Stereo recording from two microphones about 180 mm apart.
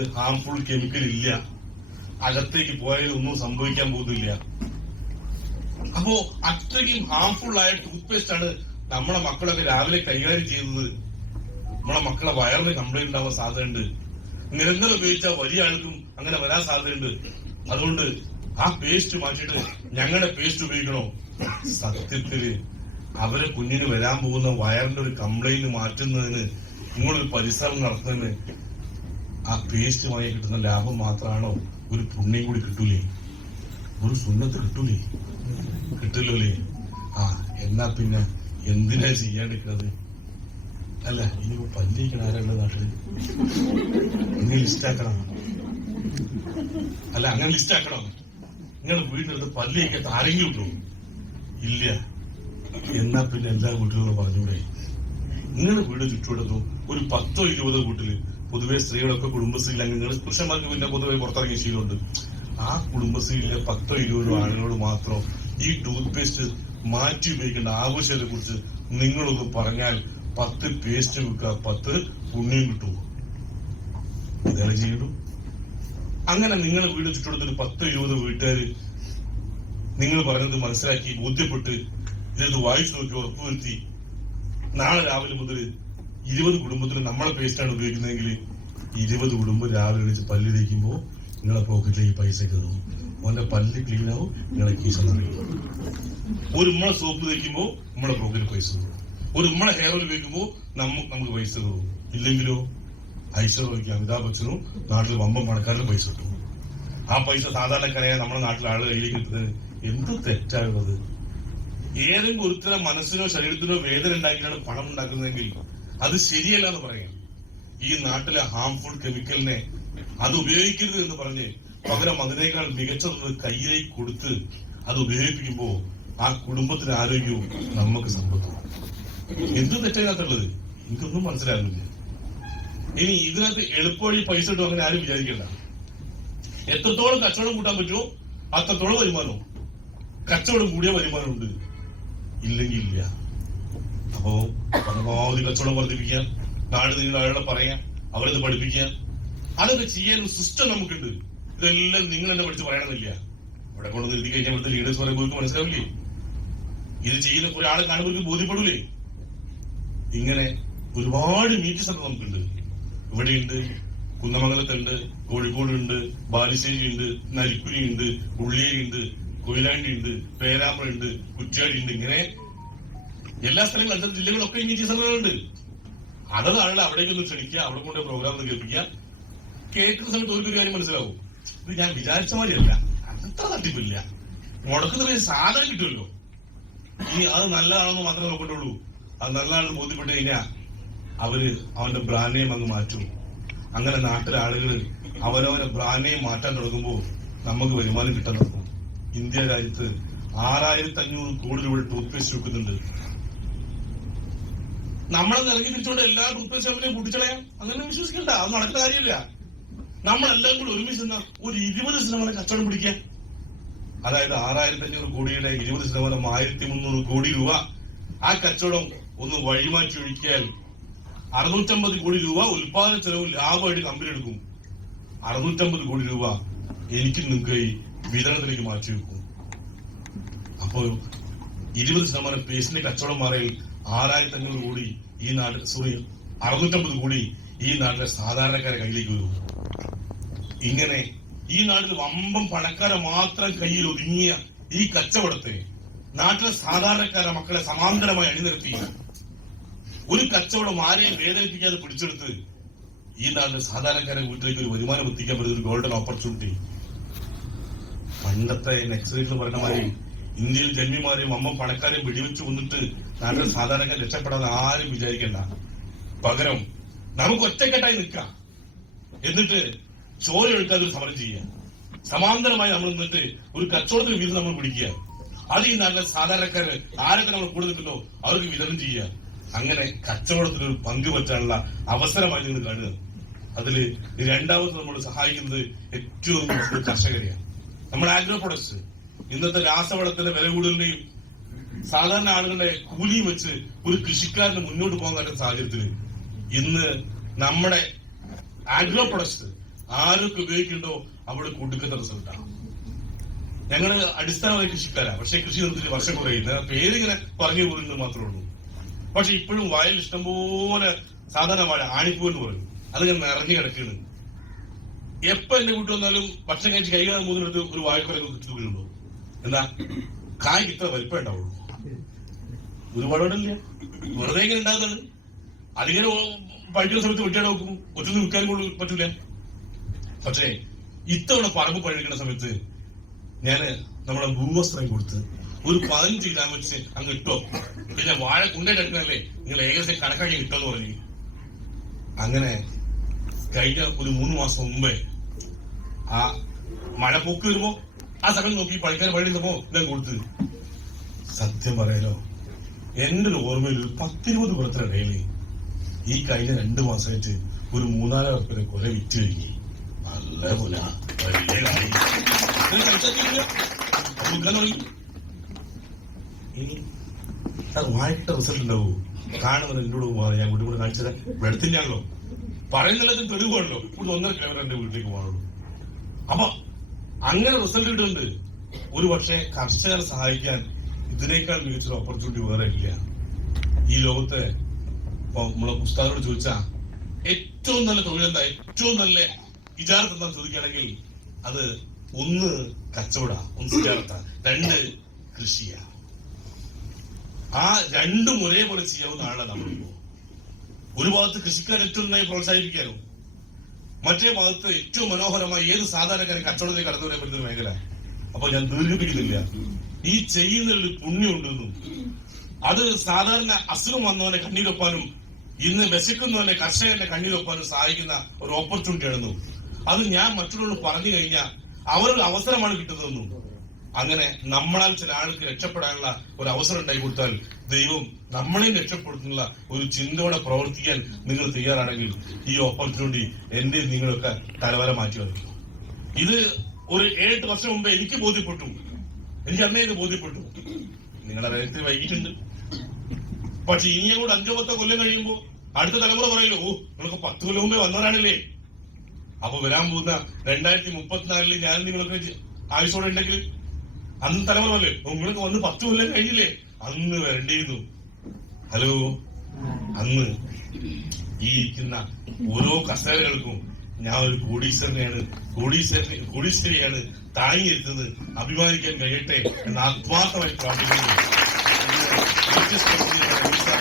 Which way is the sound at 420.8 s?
15° right (ahead or behind).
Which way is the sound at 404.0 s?
15° right (ahead or behind).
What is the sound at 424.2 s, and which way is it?
A man's voice, 20° right (ahead or behind).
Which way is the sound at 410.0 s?
20° right (ahead or behind).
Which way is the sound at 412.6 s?
15° right (ahead or behind).